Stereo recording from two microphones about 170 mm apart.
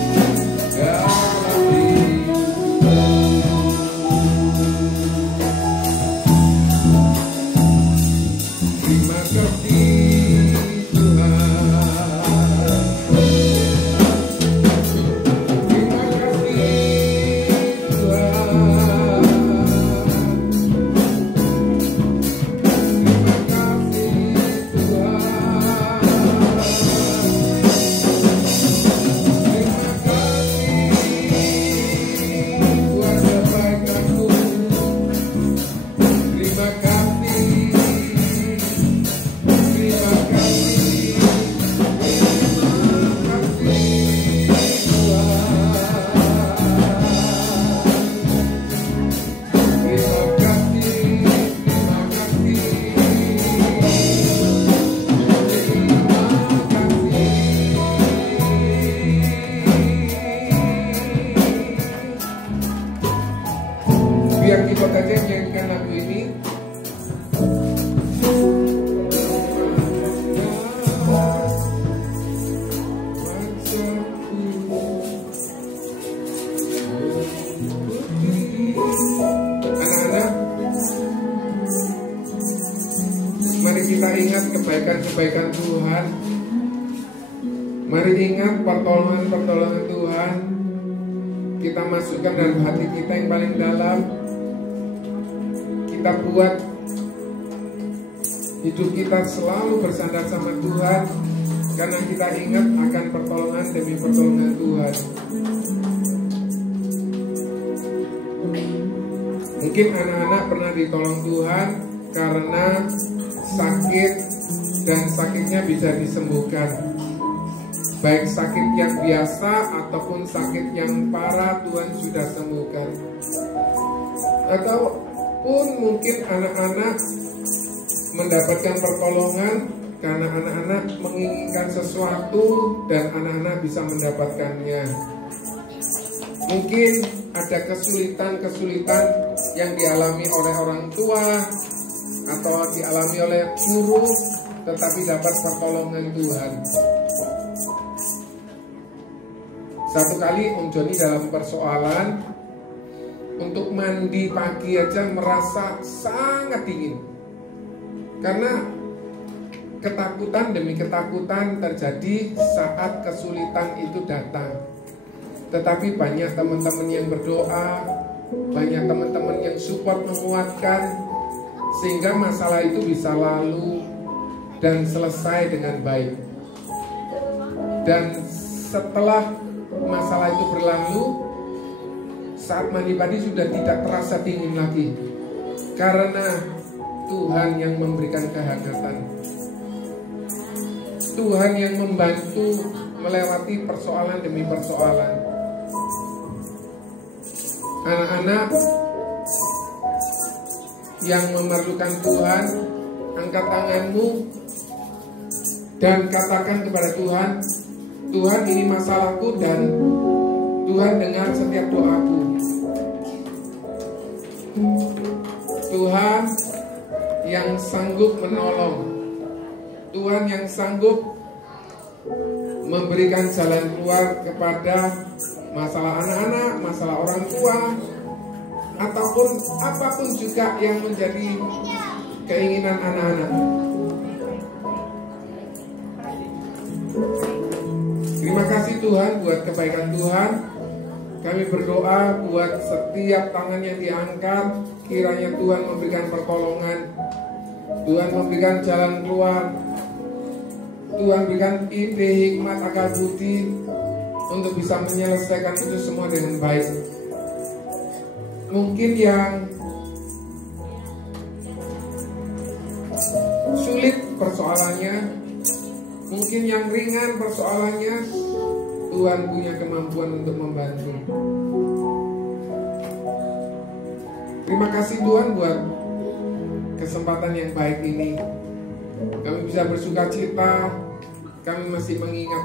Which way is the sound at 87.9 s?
40° left (ahead or behind).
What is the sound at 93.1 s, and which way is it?
Music, 40° left (ahead or behind).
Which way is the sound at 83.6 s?
40° left (ahead or behind).